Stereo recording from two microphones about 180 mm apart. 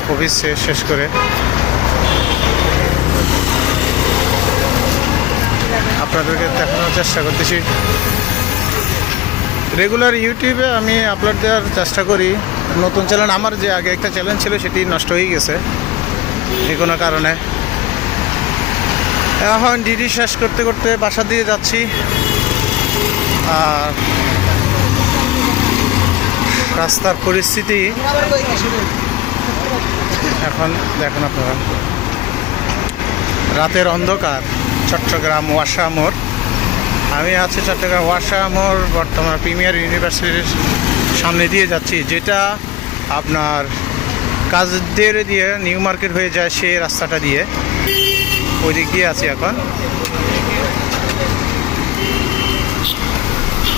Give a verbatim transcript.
Office শেষ করে আপনাদেরকে দেখানোর চেষ্টা করতেছি। রেগুলার ইউটিউবে আমি আপলোড দেওয়ার চেষ্টা করি। নতুন চ্যানেল, আমার যে আগে একটা চ্যানেল ছিল সেটি নষ্ট হয়ে গেছে যে কোনো কারণে। এখন ডিডি শেষ করতে করতে বাসা দিয়ে যাচ্ছি। আর রাস্তার পরিস্থিতি এখন দেখুন আপনারা, রাতের অন্ধকার। চট্টগ্রাম ওয়াসা মোড়, আমি আছি চট্টগ্রাম ওয়াসা মোড় বর্তমান প্রিমিয়ার ইউনিভার্সিটির সামনে দিয়ে যাচ্ছি, যেটা আপনার কাজদের দিয়ে নিউ মার্কেট হয়ে যায় সেই রাস্তাটা দিয়ে, ওই দিক দিয়ে আছি এখন।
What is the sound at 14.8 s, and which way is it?
Speech, 10° right (ahead or behind).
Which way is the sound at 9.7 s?
15° right (ahead or behind).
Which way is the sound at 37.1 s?
15° right (ahead or behind).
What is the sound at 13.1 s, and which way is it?
Speech, 25° left (ahead or behind).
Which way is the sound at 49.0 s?
15° right (ahead or behind).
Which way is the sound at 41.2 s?
15° right (ahead or behind).